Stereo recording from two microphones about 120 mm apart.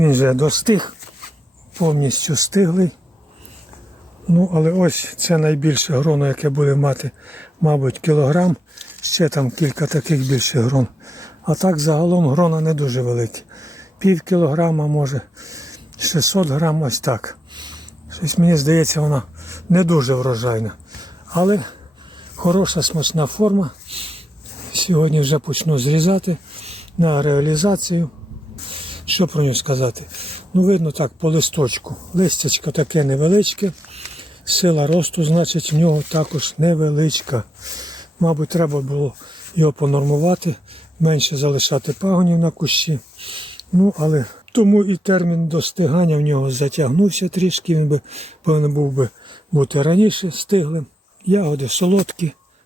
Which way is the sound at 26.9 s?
40° right (ahead or behind).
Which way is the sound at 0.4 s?
35° right (ahead or behind).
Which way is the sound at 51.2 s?
65° right (ahead or behind).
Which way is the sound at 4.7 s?
15° right (ahead or behind).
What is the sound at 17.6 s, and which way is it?
Speech, 35° right (ahead or behind).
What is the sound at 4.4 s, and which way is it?
Speech, 25° right (ahead or behind).